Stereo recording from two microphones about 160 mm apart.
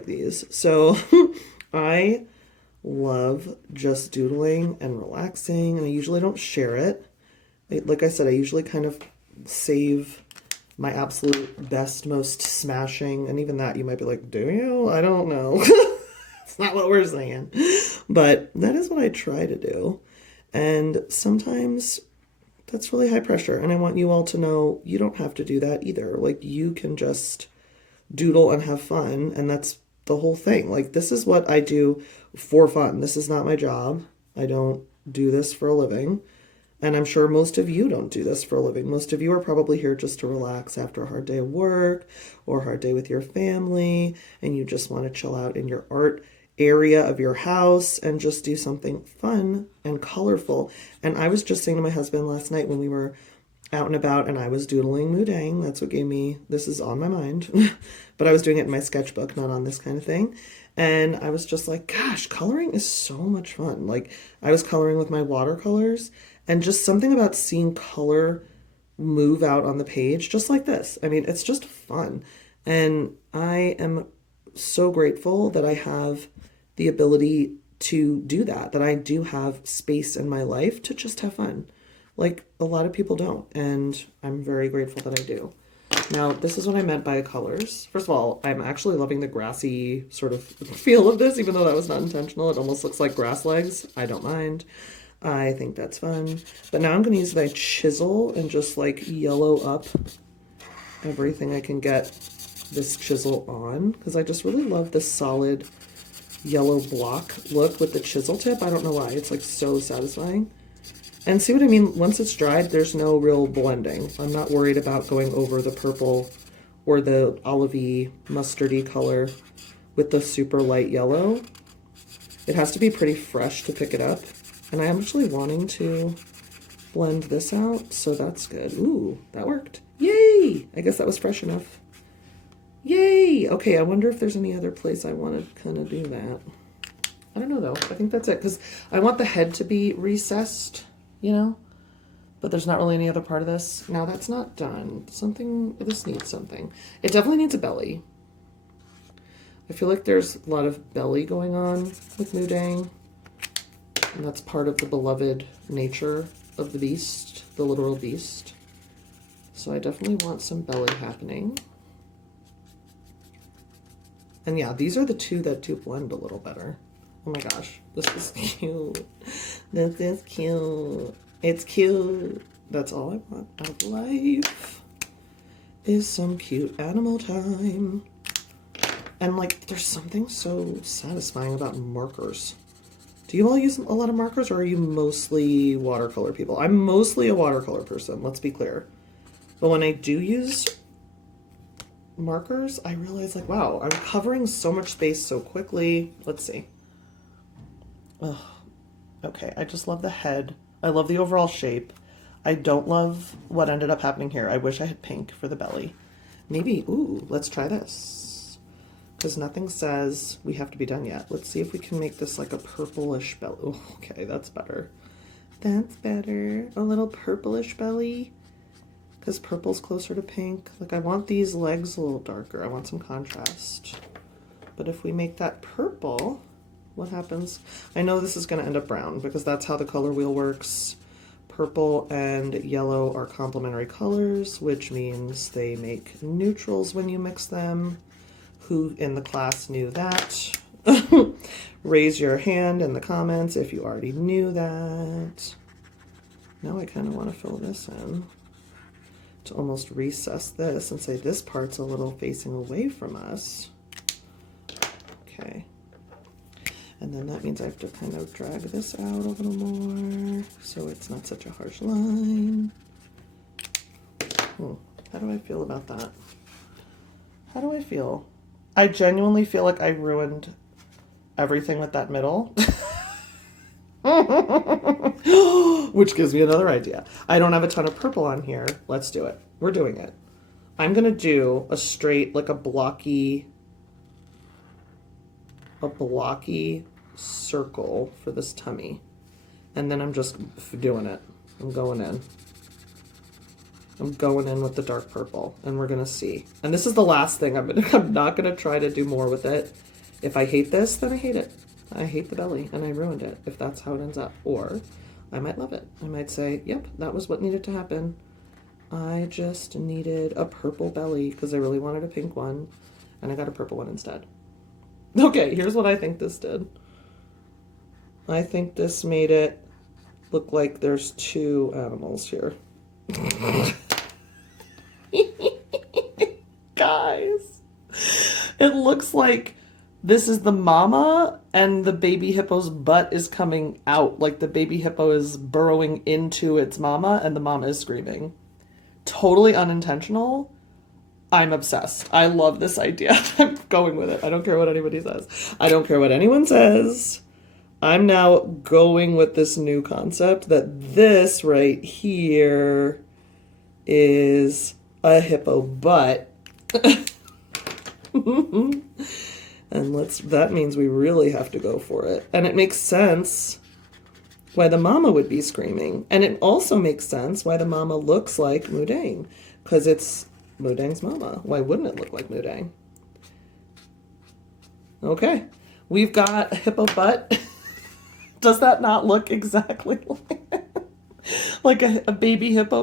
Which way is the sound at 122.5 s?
55° left (ahead or behind).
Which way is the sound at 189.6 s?
45° left (ahead or behind).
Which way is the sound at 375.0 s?
35° left (ahead or behind).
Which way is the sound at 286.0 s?
30° left (ahead or behind).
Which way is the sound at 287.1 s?
30° left (ahead or behind).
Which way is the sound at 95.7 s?
55° left (ahead or behind).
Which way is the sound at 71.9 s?
50° left (ahead or behind).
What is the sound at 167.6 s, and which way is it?
Speech, 40° left (ahead or behind).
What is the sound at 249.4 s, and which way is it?
Speech, 35° left (ahead or behind).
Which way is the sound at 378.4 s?
30° left (ahead or behind).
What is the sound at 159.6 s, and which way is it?
Speech, 40° left (ahead or behind).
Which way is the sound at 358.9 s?
35° left (ahead or behind).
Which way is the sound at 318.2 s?
40° left (ahead or behind).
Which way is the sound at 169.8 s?
35° left (ahead or behind).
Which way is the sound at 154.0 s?
35° left (ahead or behind).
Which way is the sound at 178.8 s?
40° left (ahead or behind).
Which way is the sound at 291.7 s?
35° left (ahead or behind).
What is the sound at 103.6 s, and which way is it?
Speech, 50° left (ahead or behind).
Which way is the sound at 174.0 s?
40° left (ahead or behind).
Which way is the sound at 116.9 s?
55° left (ahead or behind).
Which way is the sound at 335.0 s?
30° left (ahead or behind).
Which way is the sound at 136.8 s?
50° left (ahead or behind).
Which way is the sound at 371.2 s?
40° left (ahead or behind).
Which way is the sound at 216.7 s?
30° left (ahead or behind).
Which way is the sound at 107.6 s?
50° left (ahead or behind).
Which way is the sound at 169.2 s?
40° left (ahead or behind).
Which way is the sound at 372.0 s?
65° left (ahead or behind).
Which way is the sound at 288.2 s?
30° left (ahead or behind).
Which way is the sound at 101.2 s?
55° left (ahead or behind).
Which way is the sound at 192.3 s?
40° left (ahead or behind).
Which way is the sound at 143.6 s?
45° left (ahead or behind).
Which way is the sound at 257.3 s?
35° left (ahead or behind).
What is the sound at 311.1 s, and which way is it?
Speech, 35° left (ahead or behind).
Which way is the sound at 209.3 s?
35° left (ahead or behind).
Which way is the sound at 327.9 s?
30° left (ahead or behind).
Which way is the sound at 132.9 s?
45° left (ahead or behind).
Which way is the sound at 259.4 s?
30° left (ahead or behind).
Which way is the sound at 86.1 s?
35° left (ahead or behind).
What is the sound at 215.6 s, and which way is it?
Speech, 35° left (ahead or behind).